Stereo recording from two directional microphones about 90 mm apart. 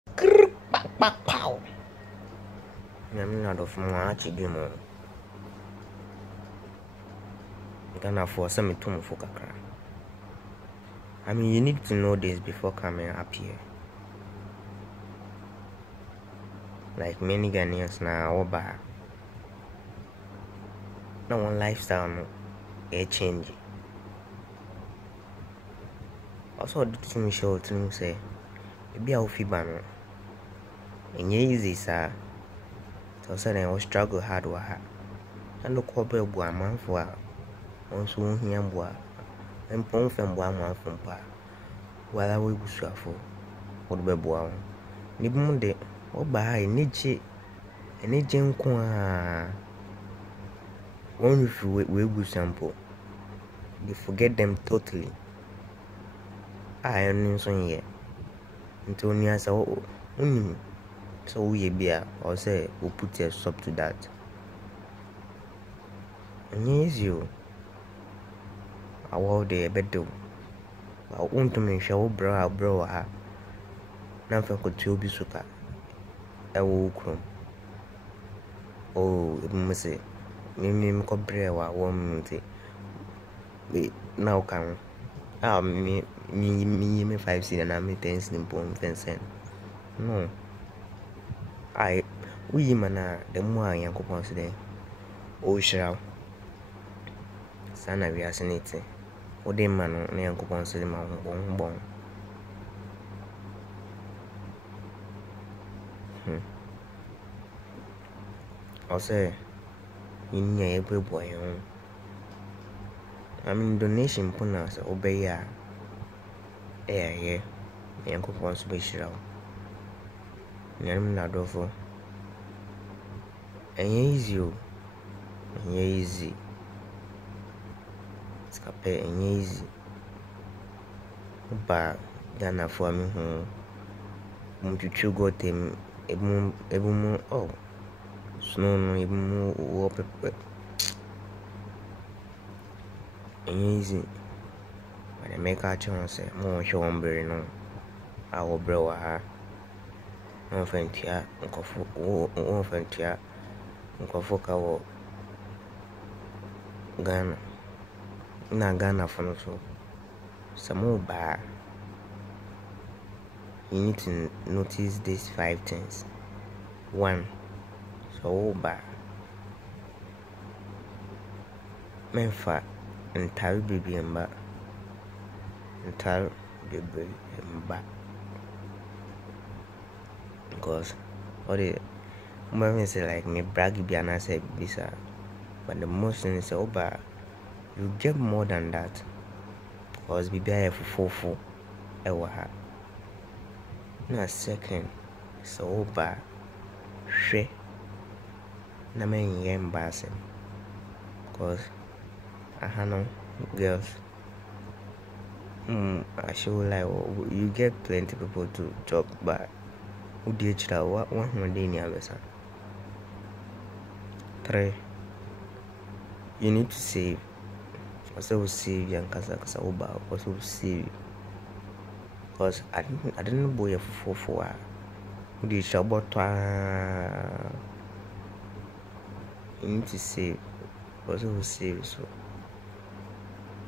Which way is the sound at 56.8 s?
35° right (ahead or behind).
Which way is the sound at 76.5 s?
40° right (ahead or behind).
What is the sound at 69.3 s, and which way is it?
Speech, 35° right (ahead or behind).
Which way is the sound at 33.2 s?
35° right (ahead or behind).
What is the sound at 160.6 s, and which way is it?
Speech, 40° right (ahead or behind).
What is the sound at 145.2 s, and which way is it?
Speech, 35° right (ahead or behind).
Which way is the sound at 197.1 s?
40° right (ahead or behind).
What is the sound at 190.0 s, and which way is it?
Speech, 40° right (ahead or behind).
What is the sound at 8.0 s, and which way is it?
Speech, 20° right (ahead or behind).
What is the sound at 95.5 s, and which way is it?
Speech, 30° right (ahead or behind).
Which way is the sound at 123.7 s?
40° right (ahead or behind).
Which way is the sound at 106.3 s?
40° right (ahead or behind).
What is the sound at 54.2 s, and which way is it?
Speech, 40° right (ahead or behind).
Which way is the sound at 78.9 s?
35° right (ahead or behind).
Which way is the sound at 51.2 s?
40° right (ahead or behind).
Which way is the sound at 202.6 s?
40° right (ahead or behind).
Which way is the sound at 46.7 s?
40° right (ahead or behind).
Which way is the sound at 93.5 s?
35° right (ahead or behind).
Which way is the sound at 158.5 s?
35° right (ahead or behind).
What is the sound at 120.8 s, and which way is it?
Speech, 35° right (ahead or behind).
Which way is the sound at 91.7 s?
35° right (ahead or behind).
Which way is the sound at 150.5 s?
40° right (ahead or behind).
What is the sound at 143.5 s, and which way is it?
Speech, 40° right (ahead or behind).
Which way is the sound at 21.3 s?
25° right (ahead or behind).